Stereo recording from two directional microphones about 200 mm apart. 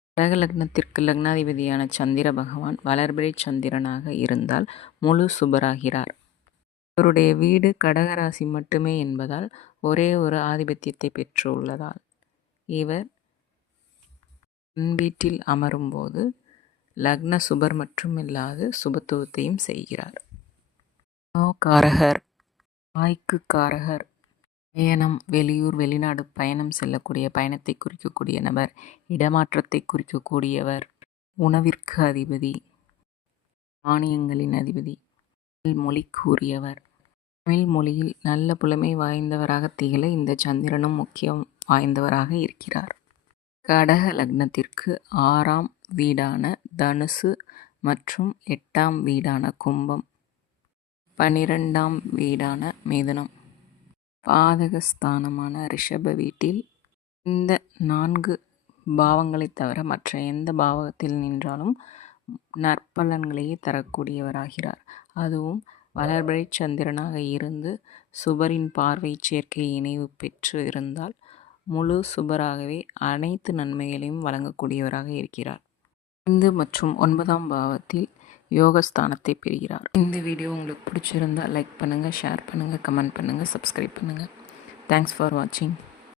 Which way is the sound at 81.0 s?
50° left (ahead or behind).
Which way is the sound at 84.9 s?
50° left (ahead or behind).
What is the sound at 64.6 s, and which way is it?
Speech, 40° left (ahead or behind).